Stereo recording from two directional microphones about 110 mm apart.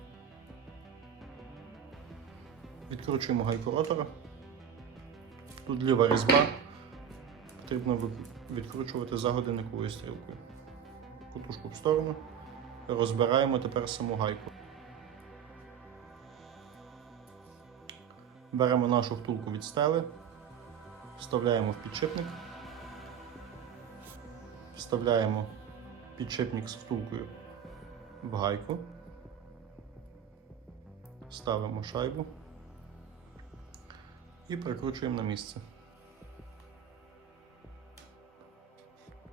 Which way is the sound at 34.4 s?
40° right (ahead or behind).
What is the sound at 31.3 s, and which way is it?
Speech, 45° right (ahead or behind).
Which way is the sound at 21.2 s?
45° right (ahead or behind).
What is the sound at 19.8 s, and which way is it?
Speech, 40° right (ahead or behind).